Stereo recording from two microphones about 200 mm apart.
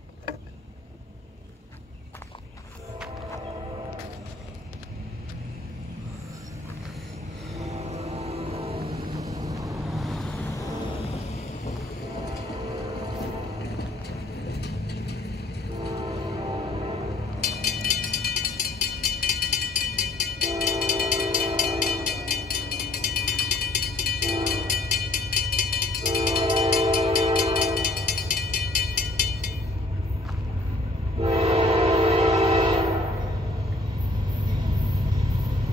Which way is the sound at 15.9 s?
15° right (ahead or behind).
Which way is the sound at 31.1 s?
30° right (ahead or behind).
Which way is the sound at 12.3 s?
15° right (ahead or behind).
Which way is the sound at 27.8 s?
45° left (ahead or behind).